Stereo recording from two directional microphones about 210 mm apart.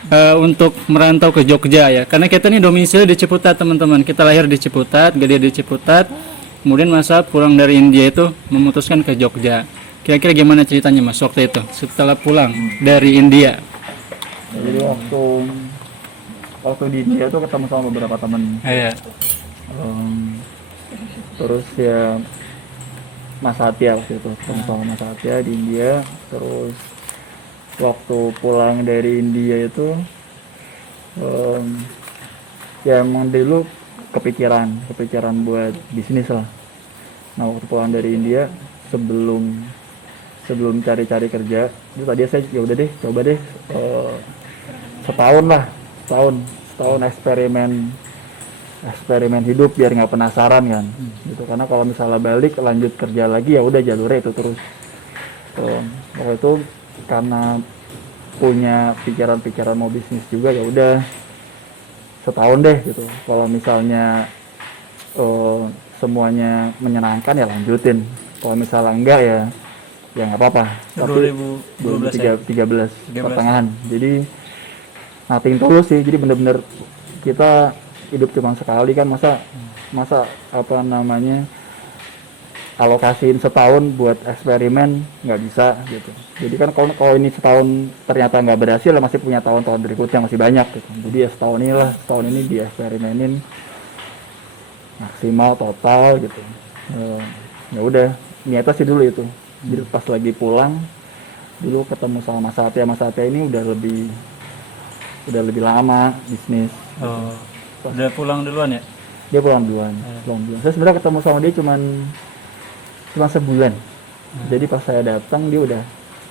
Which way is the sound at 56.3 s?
50° right (ahead or behind).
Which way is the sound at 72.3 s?
50° right (ahead or behind).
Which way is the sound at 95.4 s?
50° right (ahead or behind).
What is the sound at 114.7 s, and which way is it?
Speech, 50° right (ahead or behind).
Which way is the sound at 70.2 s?
50° right (ahead or behind).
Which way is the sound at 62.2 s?
50° right (ahead or behind).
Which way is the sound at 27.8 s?
50° right (ahead or behind).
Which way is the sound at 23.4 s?
55° right (ahead or behind).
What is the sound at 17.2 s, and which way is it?
Speech, 55° right (ahead or behind).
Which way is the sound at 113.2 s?
50° right (ahead or behind).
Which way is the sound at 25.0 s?
50° right (ahead or behind).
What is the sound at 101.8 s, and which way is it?
Speech, 50° right (ahead or behind).